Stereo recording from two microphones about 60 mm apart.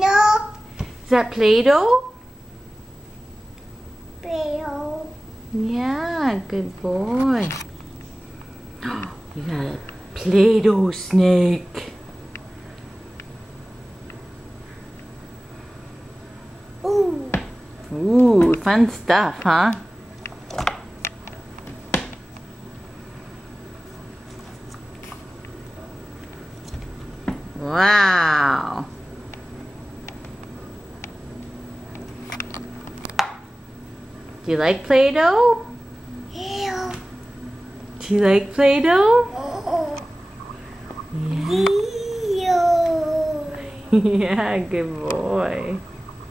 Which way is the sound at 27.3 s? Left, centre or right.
Centre.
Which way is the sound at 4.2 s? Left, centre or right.
Centre.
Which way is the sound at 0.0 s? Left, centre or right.
Centre.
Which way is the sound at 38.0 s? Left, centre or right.
Centre.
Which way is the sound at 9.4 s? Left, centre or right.
Centre.